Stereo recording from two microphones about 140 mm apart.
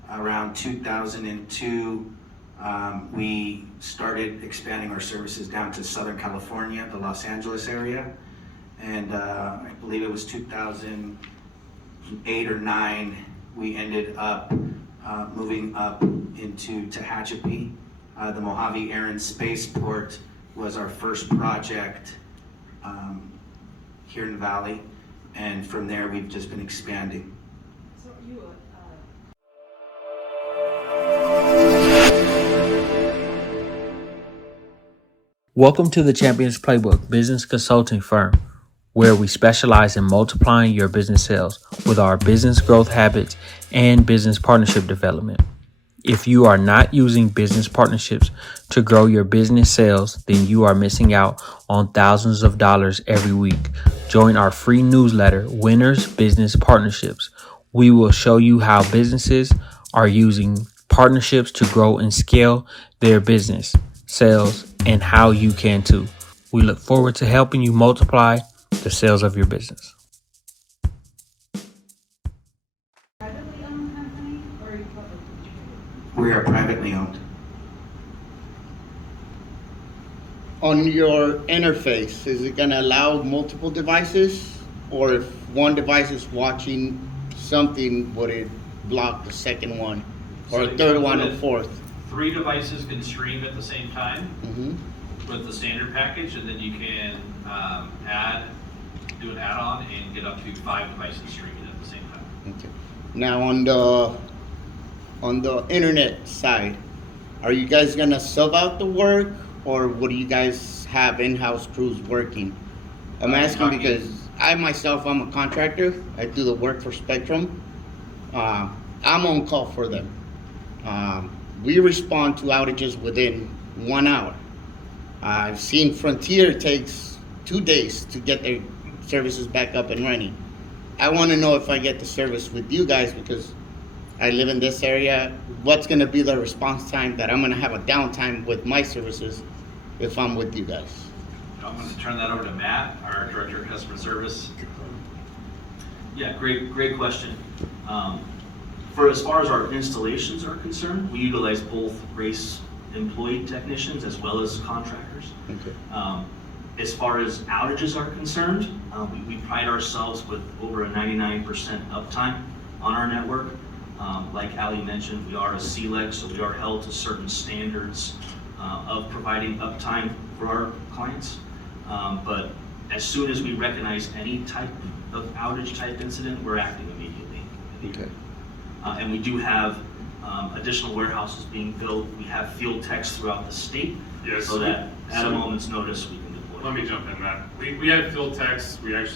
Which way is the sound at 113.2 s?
90° right.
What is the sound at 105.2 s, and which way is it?
A man's voice, 90° right.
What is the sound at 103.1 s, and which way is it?
A man's voice, 90° right.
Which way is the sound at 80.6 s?
90° right.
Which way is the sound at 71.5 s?
Centre (ahead or behind).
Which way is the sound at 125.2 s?
90° right.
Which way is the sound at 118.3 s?
90° right.